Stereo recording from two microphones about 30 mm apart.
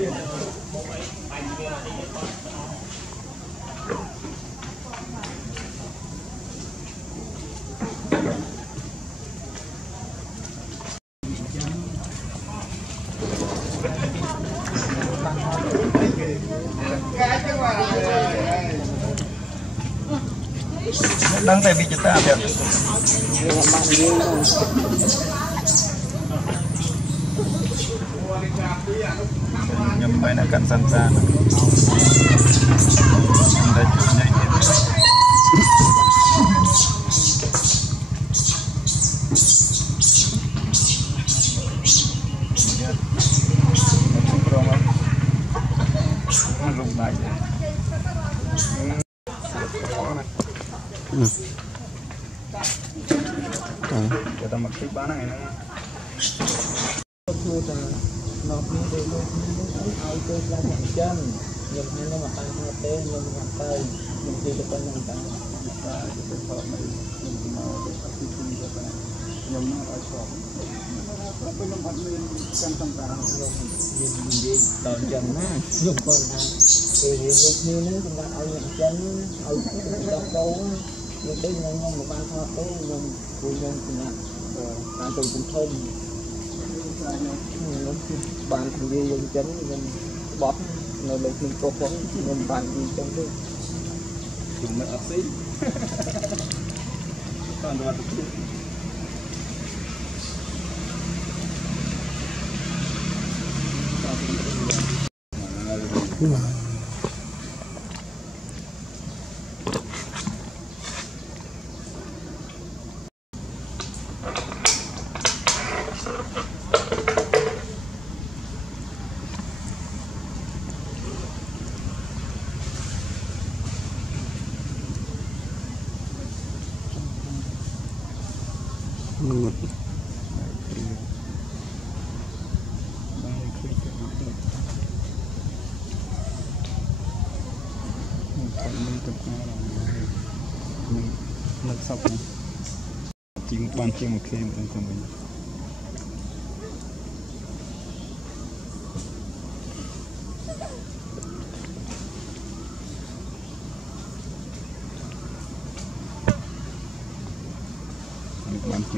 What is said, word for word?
đang tại vì chúng ta được nhầm bài là cận dân ra đây nhanh lùng này ừ. Ừ. Kita makin banyak ini. Kita nak ni dulu ni auto selama jam, jam ni nak makan hotel, jam makan, jam di depan yang makan. Kita kita kalau mau mau tapi pun kita jam nak asal. Apa yang ada ni kan tentang jam di tahun jam na, jam pernah. Jadi ni ni tentang auto jam, auto kita tahu. Như thế nên ngon một ban hoa tế ngon vui ngon thì nè cả từ cũng thơm bàn thì đi dùng chấn nên bóp nó lấy thêm tô phấn nên bàn gì trong đây chúng nó ấp xí còn đồ thực sự Mengut. Lực sọc chim ban chim một khem lên cho mình. Ban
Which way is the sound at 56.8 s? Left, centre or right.
Centre.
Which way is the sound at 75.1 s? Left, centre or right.
Left.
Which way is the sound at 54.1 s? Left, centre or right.
Centre.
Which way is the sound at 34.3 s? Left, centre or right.
Centre.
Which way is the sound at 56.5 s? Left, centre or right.
Centre.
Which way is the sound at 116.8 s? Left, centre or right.
Centre.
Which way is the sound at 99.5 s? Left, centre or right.
Centre.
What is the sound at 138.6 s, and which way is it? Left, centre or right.
Speech, centre.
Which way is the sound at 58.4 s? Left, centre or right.
Centre.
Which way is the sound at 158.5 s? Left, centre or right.
Centre.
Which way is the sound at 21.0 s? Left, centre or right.
Centre.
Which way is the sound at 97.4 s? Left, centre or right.
Centre.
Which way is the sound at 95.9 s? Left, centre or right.
Centre.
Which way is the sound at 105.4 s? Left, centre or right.
Centre.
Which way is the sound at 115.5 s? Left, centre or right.
Centre.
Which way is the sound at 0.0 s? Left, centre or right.
Centre.